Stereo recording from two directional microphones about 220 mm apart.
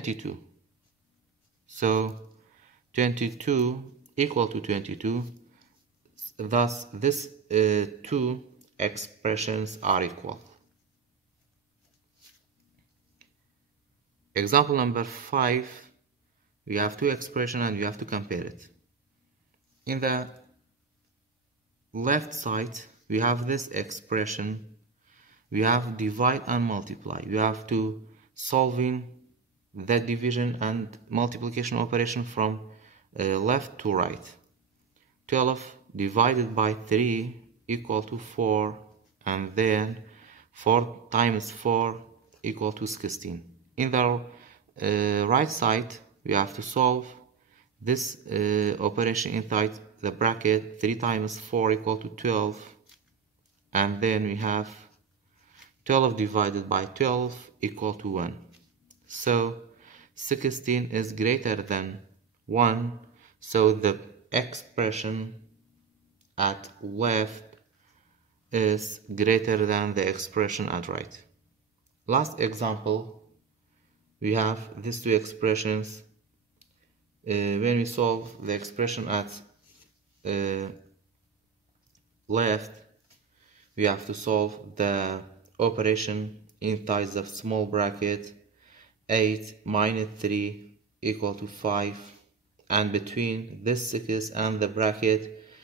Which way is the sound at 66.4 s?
30° right (ahead or behind).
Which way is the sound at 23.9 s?
35° right (ahead or behind).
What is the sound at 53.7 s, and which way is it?
Speech, 35° right (ahead or behind).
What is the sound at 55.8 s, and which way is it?
Speech, 35° right (ahead or behind).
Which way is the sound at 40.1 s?
35° right (ahead or behind).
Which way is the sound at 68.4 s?
35° right (ahead or behind).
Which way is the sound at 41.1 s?
35° right (ahead or behind).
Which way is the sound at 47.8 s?
35° right (ahead or behind).